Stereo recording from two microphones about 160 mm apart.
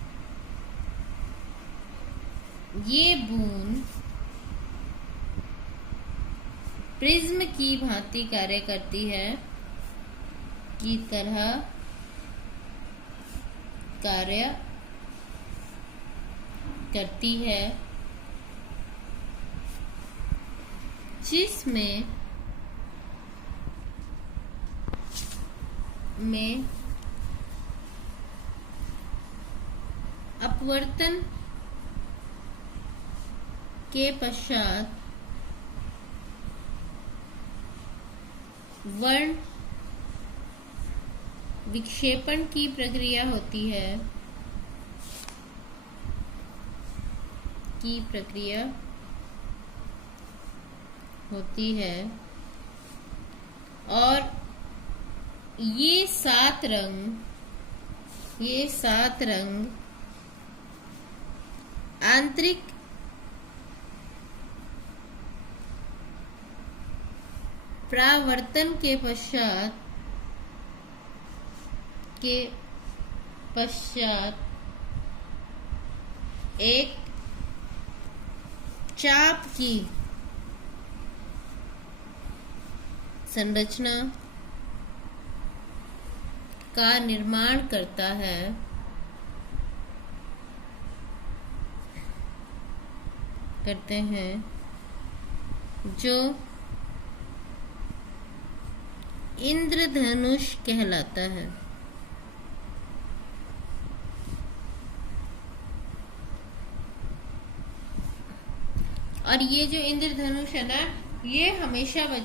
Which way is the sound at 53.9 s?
75° left (ahead or behind).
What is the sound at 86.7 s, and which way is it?
A woman's voice, 75° left (ahead or behind).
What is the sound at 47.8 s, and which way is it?
Speech, 85° left.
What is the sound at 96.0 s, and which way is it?
Speech, 80° left.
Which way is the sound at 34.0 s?
85° left.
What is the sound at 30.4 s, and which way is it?
A woman's voice, 80° left.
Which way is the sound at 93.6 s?
90° left.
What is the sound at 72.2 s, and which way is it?
A woman's voice, 65° left (ahead or behind).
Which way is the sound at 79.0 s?
75° left (ahead or behind).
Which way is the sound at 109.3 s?
75° left (ahead or behind).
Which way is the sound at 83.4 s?
65° left (ahead or behind).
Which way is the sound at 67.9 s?
90° left.